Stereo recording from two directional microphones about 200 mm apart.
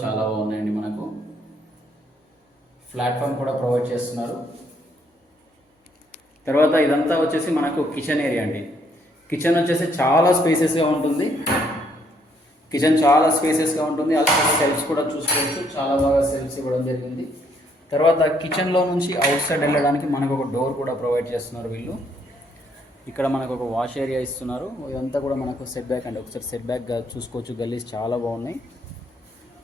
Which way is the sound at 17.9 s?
25° left (ahead or behind).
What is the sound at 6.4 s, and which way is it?
A man's voice, 10° left (ahead or behind).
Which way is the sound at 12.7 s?
15° left (ahead or behind).